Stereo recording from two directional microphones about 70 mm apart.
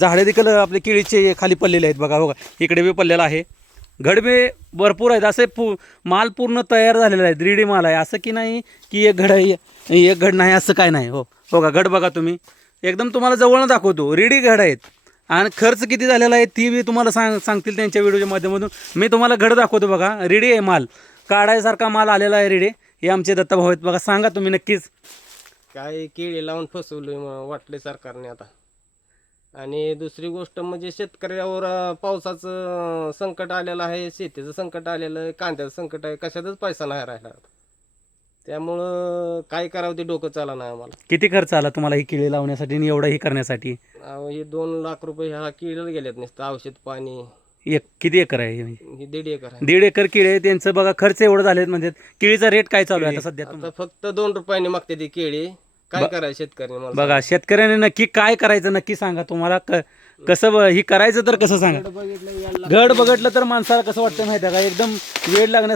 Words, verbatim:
झाडे देखील आपले केळीचे खाली पडलेले आहेत बघा बघा इकडे बी पडलेला आहे. घडबे भरपूर आहेत. असे पू माल पूर्ण तयार झालेला आहे. थ्री डी माल आहे. असं की नाही की एक घड एक घड नाही असं काय नाही. हो बघा घड बघा तुम्ही एकदम तुम्हाला जवळनं दाखवतो. रेडी घड आहेत. आणि खर्च किती झालेला आहे ती बी तुम्हाला सांग सांगतील त्यांच्या व्हिडिओच्या माध्यमातून. मी तुम्हाला घड दाखवतो बघा. रेडी आहे माल. काढायसारखा माल आलेला आहे रेडी. हे आमचे दत्ताभाऊ आहेत बघा. सांगा तुम्ही नक्कीच. काय केळी लावून फसवलं वाटले सरकारने आता. आणि दुसरी गोष्ट म्हणजे शेतकऱ्यावर पावसाचं संकट आलेलं आहे. शेतीचं संकट आलेलं आहे. कांद्याचं संकट आहे. कशातच पैसा नाही राहिला. त्यामुळं काय करावं ते डोकं चाला नाही आम्हाला. किती खर्च आला तुम्हाला ही केळी लावण्यासाठी आणि एवढं ही करण्यासाठी? हे दोन लाख रुपये ह्या केळीला गेलेत नुसतं औषध पाणी. एक किती एकर आहे? दीड एकर आहे. दीड एकर केळी. त्यांचं बघा खर्च एवढं झालेत. म्हणजे केळीचा रेट काय चालू आहे आता सध्या? आता फक्त दोन रुपयाने मागते ती केळी. काय करायचं शेतकऱ्याने? बघा शेतकऱ्याने नक्की काय करायचं नक्की सांगा. तुम्हाला कसं ही करायचं तर कसं सांगा. घड बघितलं तर माणसाला कसं वाटतं माहिती आहे का एकदम वेळ लागण्यास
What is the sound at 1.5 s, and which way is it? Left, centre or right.
A man's voice, left.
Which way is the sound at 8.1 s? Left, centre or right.
Left.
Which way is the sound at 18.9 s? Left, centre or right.
Left.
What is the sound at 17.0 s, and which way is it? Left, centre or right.
Speech, centre.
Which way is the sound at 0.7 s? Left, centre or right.
Left.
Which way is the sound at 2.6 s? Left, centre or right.
Centre.